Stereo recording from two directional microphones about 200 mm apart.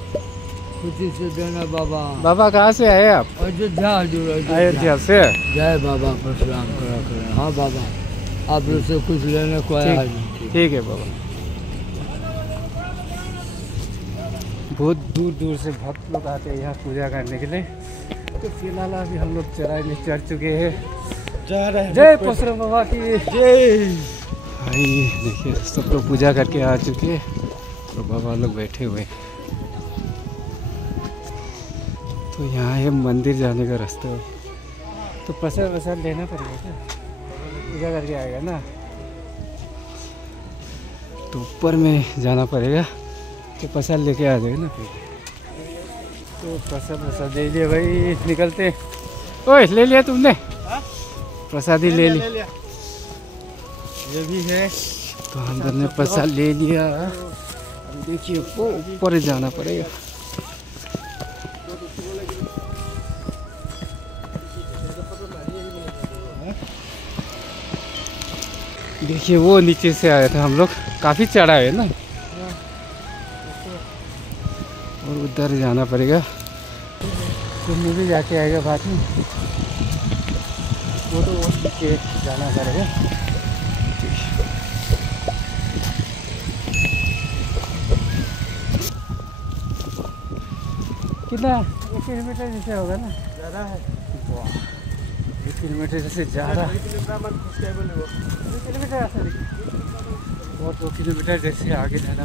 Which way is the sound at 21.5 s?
35° right (ahead or behind).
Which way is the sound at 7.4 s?
15° left (ahead or behind).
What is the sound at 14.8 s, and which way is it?
Speech, 10° left (ahead or behind).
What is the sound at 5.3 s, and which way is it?
Speech, 5° right (ahead or behind).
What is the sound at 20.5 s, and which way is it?
Speech, 15° right (ahead or behind).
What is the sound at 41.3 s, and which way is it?
Speech, 15° left (ahead or behind).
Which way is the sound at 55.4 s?
5° left (ahead or behind).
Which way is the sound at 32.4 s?
15° left (ahead or behind).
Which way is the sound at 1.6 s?
10° right (ahead or behind).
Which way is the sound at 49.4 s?
5° left (ahead or behind).